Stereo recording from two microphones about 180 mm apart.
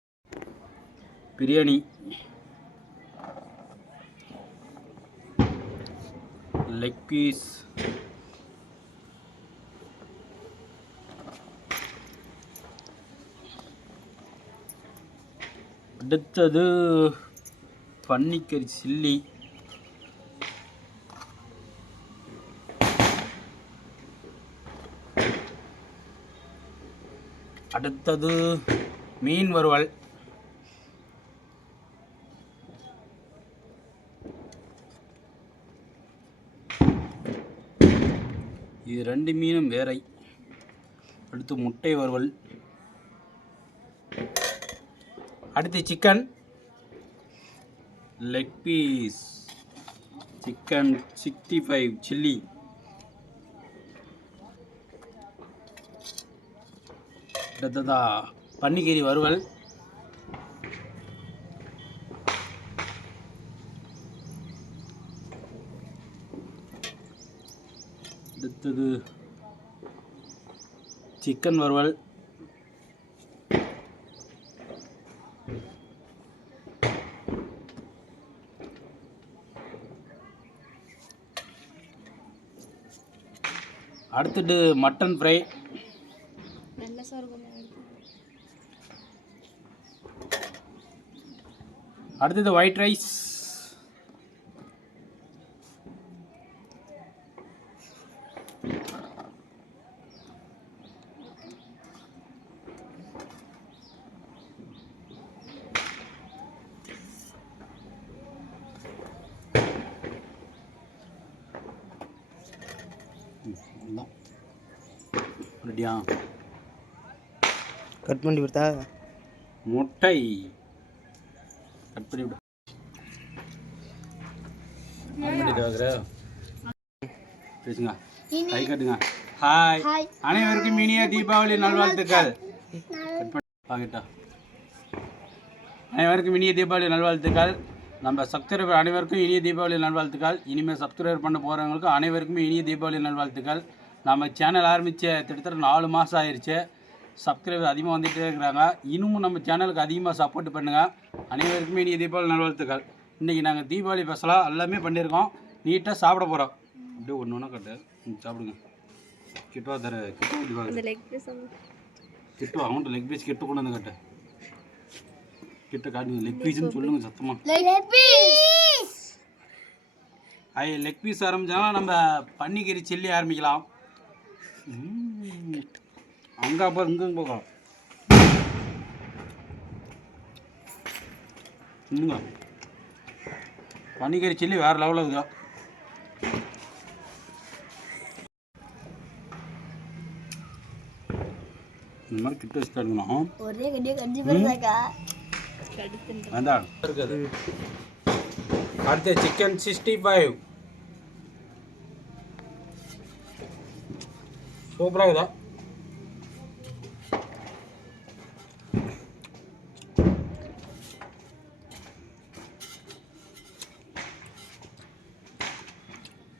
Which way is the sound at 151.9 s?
5° left (ahead or behind).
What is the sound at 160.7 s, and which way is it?
Speech, 45° right (ahead or behind).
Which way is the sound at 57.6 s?
20° left (ahead or behind).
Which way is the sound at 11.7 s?
90° left.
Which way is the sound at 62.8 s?
90° left.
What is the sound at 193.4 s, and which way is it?
A woman's voice, 20° right (ahead or behind).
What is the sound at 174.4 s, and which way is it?
Livestock, 45° right (ahead or behind).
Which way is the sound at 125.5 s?
20° left (ahead or behind).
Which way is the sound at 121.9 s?
10° left (ahead or behind).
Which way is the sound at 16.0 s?
5° left (ahead or behind).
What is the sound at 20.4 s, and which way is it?
Music, 90° left.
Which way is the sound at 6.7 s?
10° left (ahead or behind).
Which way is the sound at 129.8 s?
10° right (ahead or behind).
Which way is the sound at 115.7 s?
10° left (ahead or behind).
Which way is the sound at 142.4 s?
25° left (ahead or behind).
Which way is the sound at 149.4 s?
25° left (ahead or behind).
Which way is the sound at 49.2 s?
10° left (ahead or behind).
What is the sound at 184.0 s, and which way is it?
A man's voice, 5° left (ahead or behind).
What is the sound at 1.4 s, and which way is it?
Speech, 10° left (ahead or behind).